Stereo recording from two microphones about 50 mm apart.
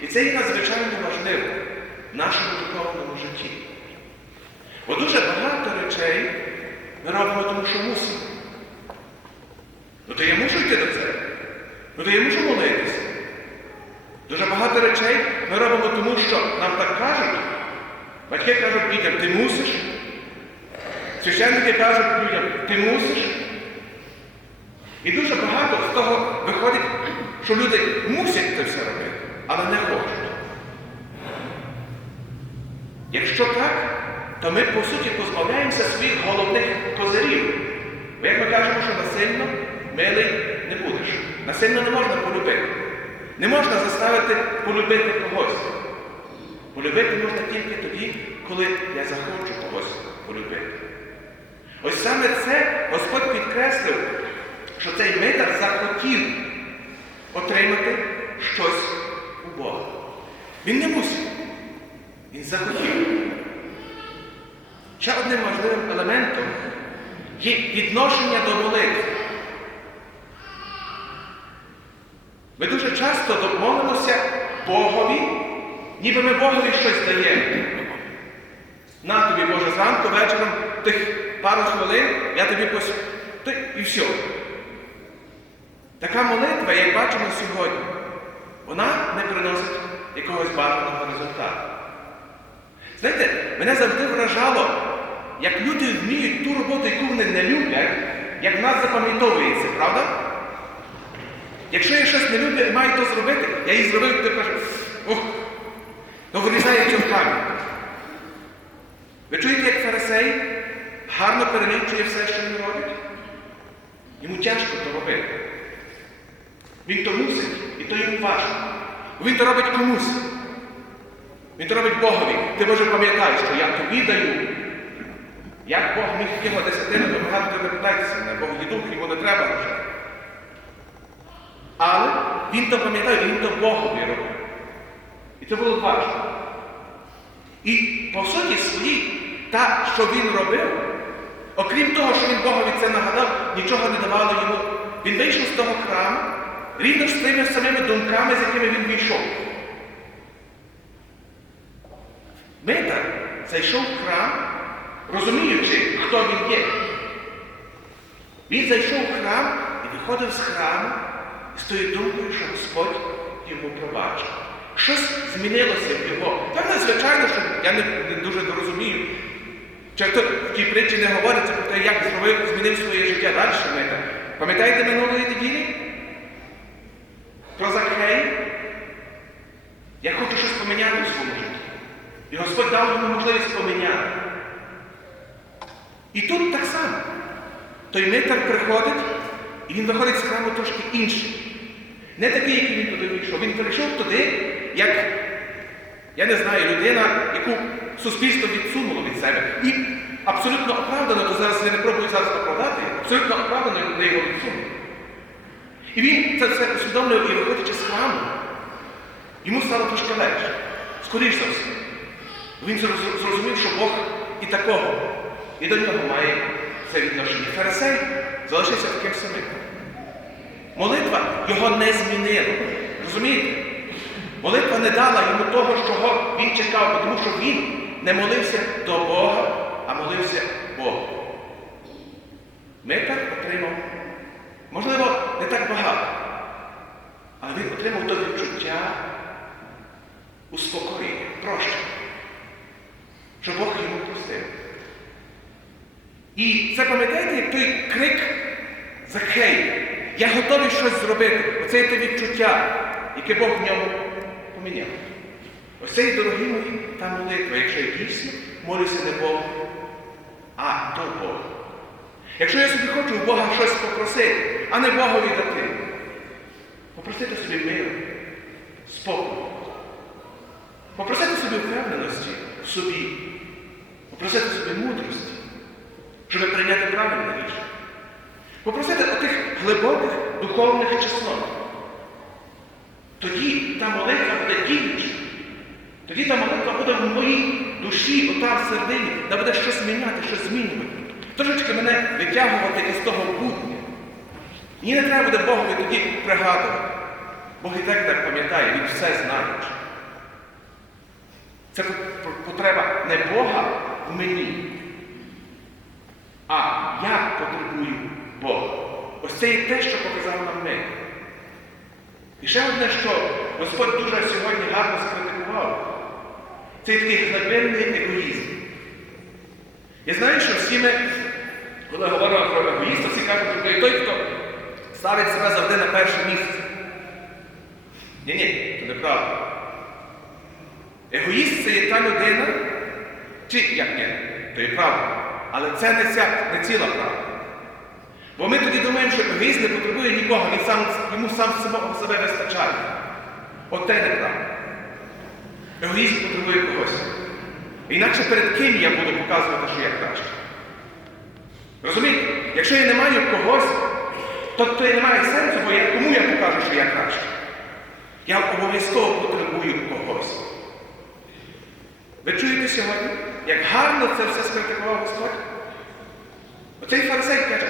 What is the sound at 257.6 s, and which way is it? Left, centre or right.
A man's voice, right.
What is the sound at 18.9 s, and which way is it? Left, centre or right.
A man's voice, right.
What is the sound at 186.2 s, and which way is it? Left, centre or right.
A woman's voice, right.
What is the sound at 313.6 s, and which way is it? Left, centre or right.
A man's voice, right.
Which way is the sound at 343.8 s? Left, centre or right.
Right.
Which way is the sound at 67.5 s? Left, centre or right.
Right.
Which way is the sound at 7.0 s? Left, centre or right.
Right.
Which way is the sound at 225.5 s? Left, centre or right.
Right.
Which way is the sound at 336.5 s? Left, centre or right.
Right.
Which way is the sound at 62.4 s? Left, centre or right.
Right.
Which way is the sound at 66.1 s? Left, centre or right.
Right.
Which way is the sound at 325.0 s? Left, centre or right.
Right.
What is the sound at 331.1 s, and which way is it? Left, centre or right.
A man's voice, right.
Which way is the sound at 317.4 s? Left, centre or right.
Right.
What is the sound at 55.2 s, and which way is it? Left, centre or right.
A man's voice, right.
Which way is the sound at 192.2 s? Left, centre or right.
Right.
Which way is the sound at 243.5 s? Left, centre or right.
Right.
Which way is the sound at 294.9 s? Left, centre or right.
Right.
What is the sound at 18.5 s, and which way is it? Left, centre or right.
A man's voice, right.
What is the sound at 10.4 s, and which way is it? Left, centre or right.
A man's voice, right.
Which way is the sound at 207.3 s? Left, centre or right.
Right.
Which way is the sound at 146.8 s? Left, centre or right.
Right.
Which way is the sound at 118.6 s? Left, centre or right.
Centre.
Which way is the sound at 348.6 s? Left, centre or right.
Right.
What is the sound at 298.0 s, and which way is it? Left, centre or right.
A man's voice, right.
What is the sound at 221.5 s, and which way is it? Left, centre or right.
A man's voice, right.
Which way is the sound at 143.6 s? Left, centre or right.
Right.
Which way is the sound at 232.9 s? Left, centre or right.
Right.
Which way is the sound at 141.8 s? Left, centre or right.
Right.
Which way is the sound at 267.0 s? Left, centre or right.
Right.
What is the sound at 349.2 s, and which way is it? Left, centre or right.
A man's voice, right.